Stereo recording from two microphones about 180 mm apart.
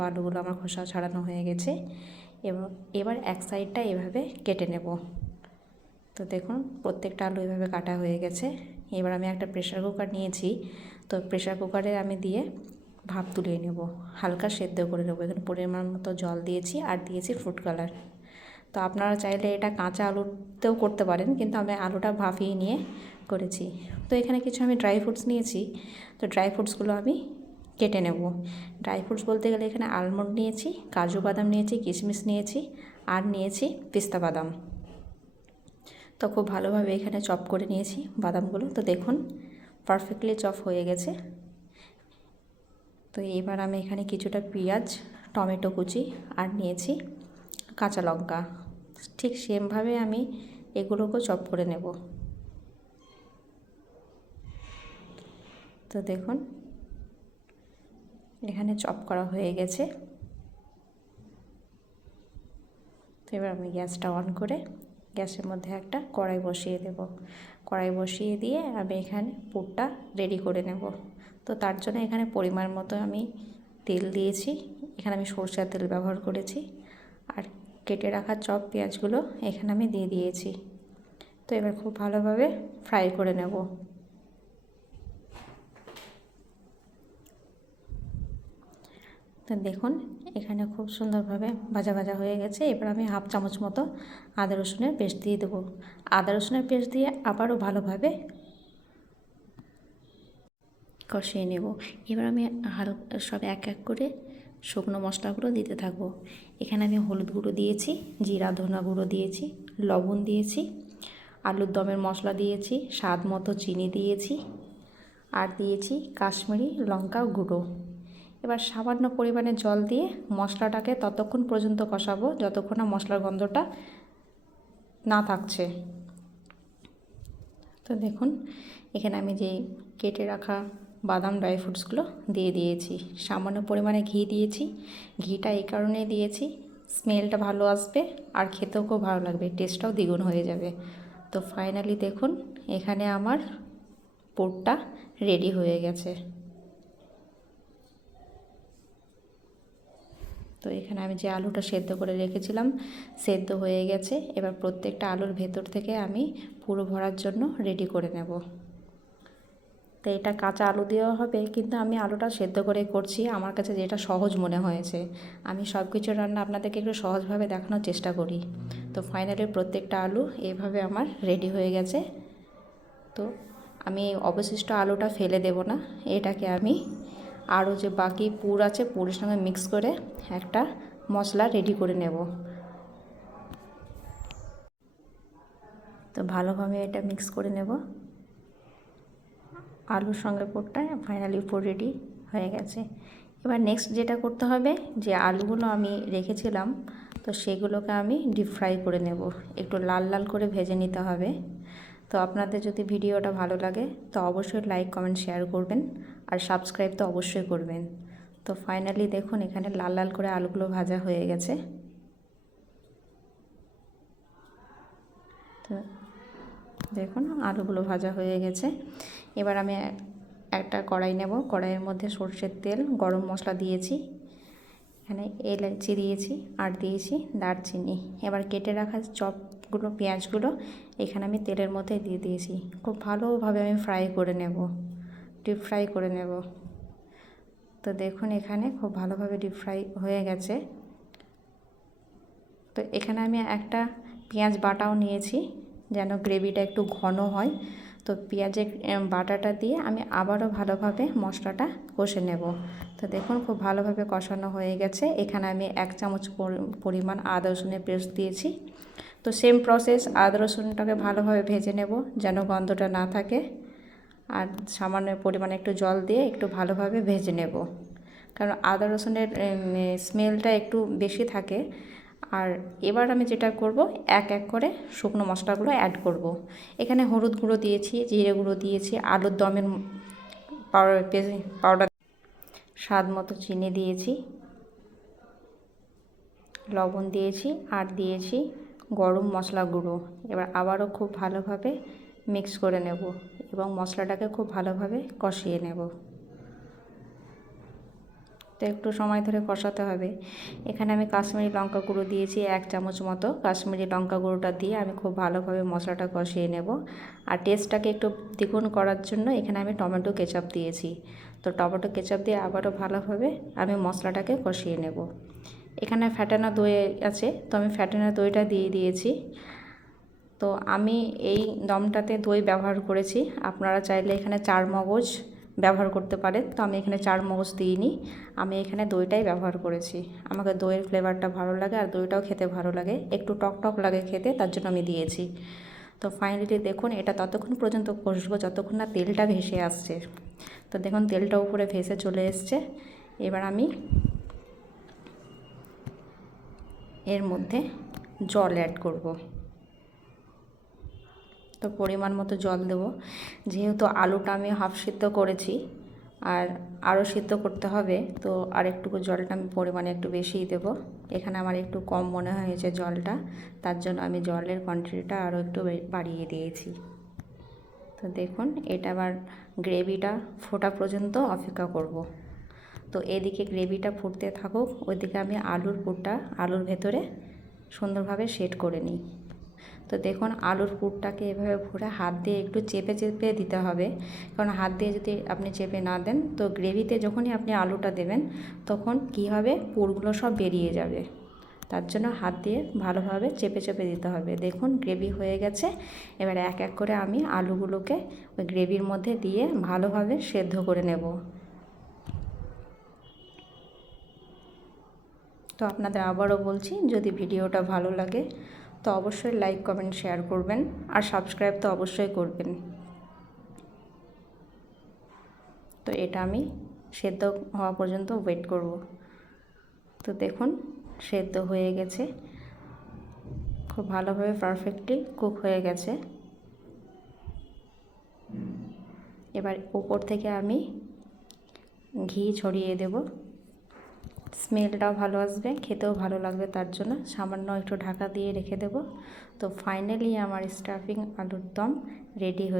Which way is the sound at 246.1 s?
15° left (ahead or behind).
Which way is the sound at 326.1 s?
Centre (ahead or behind).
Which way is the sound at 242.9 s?
10° left (ahead or behind).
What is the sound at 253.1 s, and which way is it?
A woman's voice, centre (ahead or behind).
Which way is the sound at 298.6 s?
Centre (ahead or behind).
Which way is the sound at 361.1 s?
Centre (ahead or behind).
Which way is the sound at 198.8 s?
5° right (ahead or behind).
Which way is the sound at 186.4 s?
Centre (ahead or behind).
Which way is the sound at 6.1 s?
5° right (ahead or behind).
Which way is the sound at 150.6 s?
10° right (ahead or behind).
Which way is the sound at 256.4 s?
10° left (ahead or behind).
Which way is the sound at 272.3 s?
Centre (ahead or behind).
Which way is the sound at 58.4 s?
Centre (ahead or behind).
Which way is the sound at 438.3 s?
5° right (ahead or behind).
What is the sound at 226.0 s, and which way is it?
A woman's voice, 10° right (ahead or behind).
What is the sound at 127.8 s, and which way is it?
A woman's voice, 5° right (ahead or behind).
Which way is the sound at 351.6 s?
Centre (ahead or behind).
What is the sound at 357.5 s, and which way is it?
A woman's voice, centre (ahead or behind).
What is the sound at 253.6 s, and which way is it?
A woman's voice, 15° left (ahead or behind).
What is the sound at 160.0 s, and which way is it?
A woman's voice, 10° right (ahead or behind).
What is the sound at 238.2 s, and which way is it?
A woman's voice, centre (ahead or behind).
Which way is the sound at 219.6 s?
5° right (ahead or behind).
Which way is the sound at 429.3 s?
5° right (ahead or behind).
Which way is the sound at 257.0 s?
Centre (ahead or behind).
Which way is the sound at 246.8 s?
5° left (ahead or behind).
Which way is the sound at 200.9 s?
10° left (ahead or behind).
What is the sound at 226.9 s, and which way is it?
A woman's voice, 15° left (ahead or behind).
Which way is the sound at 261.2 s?
15° left (ahead or behind).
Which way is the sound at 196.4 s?
15° left (ahead or behind).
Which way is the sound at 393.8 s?
5° left (ahead or behind).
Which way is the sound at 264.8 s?
Centre (ahead or behind).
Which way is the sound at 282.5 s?
5° right (ahead or behind).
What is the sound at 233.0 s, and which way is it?
A woman's voice, centre (ahead or behind).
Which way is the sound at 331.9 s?
Centre (ahead or behind).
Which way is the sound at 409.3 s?
10° left (ahead or behind).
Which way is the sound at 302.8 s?
Centre (ahead or behind).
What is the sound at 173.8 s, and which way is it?
A woman's voice, 5° right (ahead or behind).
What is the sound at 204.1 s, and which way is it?
A woman's voice, 5° right (ahead or behind).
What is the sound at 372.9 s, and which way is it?
A woman's voice, 5° right (ahead or behind).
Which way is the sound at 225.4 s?
15° left (ahead or behind).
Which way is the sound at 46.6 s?
Centre (ahead or behind).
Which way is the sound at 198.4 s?
15° left (ahead or behind).